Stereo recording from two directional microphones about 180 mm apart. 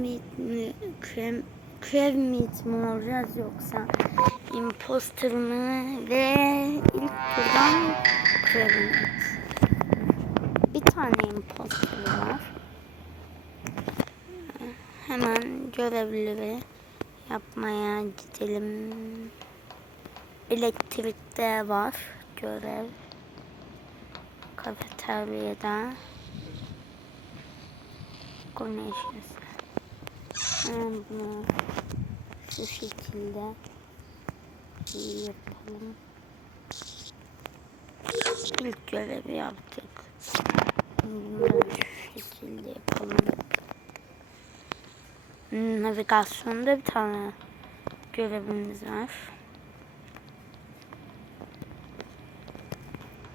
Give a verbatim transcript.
Meat mi? Krem, krem meat mi olacağız yoksa imposter mı? Ve ilk buradan krem meat. Bir tane imposter var. Hemen görevleri yapmaya gidelim. Elektrikte var görev. Kafeteryada. Konuşuyoruz. Hemen bunu şu şekilde yapalım. İlk görevi yaptık. Bunu şu şekilde yapalım. Navigasyonda bir tane görevimiz var.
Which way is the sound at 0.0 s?
Centre (ahead or behind).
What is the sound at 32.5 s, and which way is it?
Speech, 20° left (ahead or behind).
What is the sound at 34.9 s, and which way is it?
Speech, 55° left (ahead or behind).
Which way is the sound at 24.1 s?
15° left (ahead or behind).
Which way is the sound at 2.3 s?
15° left (ahead or behind).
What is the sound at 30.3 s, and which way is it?
Owl, 15° left (ahead or behind).